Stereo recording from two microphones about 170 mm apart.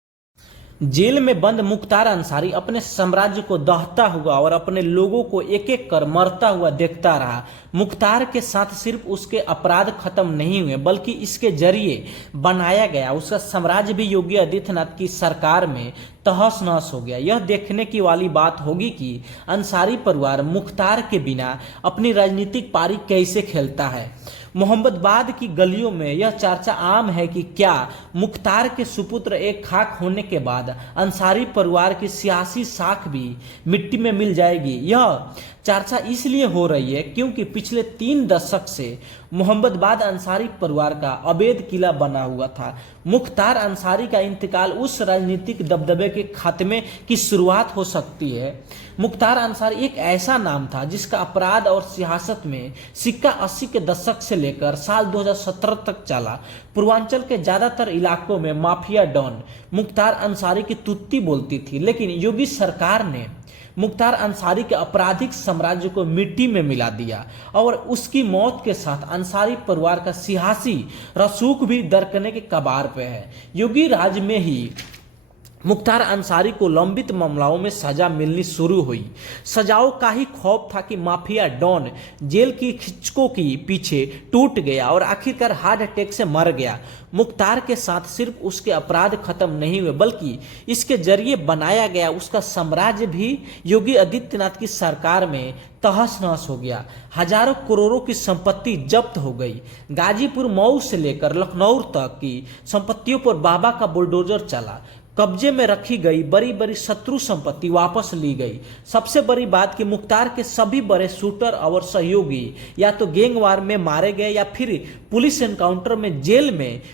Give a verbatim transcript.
Jail में बंद मुख्तार अंसारी अपने साम्राज्य को दहता हुआ और अपने लोगों को एक एक कर मरता हुआ देखता रहा। मुख्तार के साथ सिर्फ उसके अपराध खत्म नहीं हुए बल्कि इसके जरिए बनाया गया उसका साम्राज्य भी योगी आदित्यनाथ की सरकार में तहस नहस हो गया। यह देखने की वाली बात होगी कि अंसारी परिवार मुख्तार के बिना अपनी राजनीतिक पारी कैसे खेलता है। मोहम्मदाबाद की गलियों में यह चर्चा आम है कि क्या मुख्तार के सुपुत्र एक खाक होने के बाद अंसारी परिवार की सियासी साख भी मिट्टी में मिल जाएगी। यह चर्चा इसलिए हो रही है क्योंकि पिछले तीन दशक से मोहम्मदाबाद अंसारी परिवार का अवैध किला बना हुआ था। मुख्तार अंसारी का इंतकाल उस राजनीतिक दबदबे के खात्मे की शुरुआत हो सकती है। मुख्तार अंसारी एक ऐसा नाम था जिसका अपराध और सियासत में सिक्का अस्सी के दशक से लेकर साल दो हज़ार सत्रह तक चला। पूर्वांचल के ज्यादातर इलाकों में माफिया डॉन मुख्तार अंसारी की तुत्ती बोलती थी, लेकिन योगी सरकार ने मुख्तार अंसारी के आपराधिक साम्राज्य को मिट्टी में मिला दिया और उसकी मौत के साथ अंसारी परिवार का सियासी रसूख भी दरकने के कगार पे है। योगी राज में ही मुख्तार अंसारी को लंबित मामलों में सजा मिलनी शुरू हुई। सजाओं का ही खौफ था कि माफिया डॉन जेल की खिचकों के पीछे टूट गया और आखिरकार हार्ट अटैक से मर गया। मुख्तार के साथ सिर्फ उसके अपराध खत्म नहीं हुए बल्कि इसके जरिए बनाया गया उसका साम्राज्य भी योगी आदित्यनाथ की सरकार में तहस नहस हो गया। हजारों करोड़ों की संपत्ति जब्त हो गई। गाजीपुर मऊ से लेकर लखनऊ तक की संपत्तियों पर बाबा का बुलडोजर चला। कब्जे में रखी गई बड़ी बड़ी शत्रु संपत्ति वापस ली गई। सबसे बड़ी बात कि मुख्तार के सभी बड़े शूटर और सहयोगी या तो गैंगवार में मारे गए या फिर पुलिस एनकाउंटर में जेल में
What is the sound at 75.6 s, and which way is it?
Speech, 55° right (ahead or behind).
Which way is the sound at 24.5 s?
45° right (ahead or behind).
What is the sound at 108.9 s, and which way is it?
Speech, 50° right (ahead or behind).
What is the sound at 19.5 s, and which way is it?
Speech, 35° right (ahead or behind).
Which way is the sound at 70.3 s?
45° right (ahead or behind).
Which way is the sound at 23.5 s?
35° right (ahead or behind).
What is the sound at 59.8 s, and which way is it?
A man's voice, 50° right (ahead or behind).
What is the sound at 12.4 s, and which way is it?
Speech, 35° right (ahead or behind).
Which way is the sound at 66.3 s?
45° right (ahead or behind).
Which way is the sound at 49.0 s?
35° right (ahead or behind).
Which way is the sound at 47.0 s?
40° right (ahead or behind).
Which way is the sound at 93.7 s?
45° right (ahead or behind).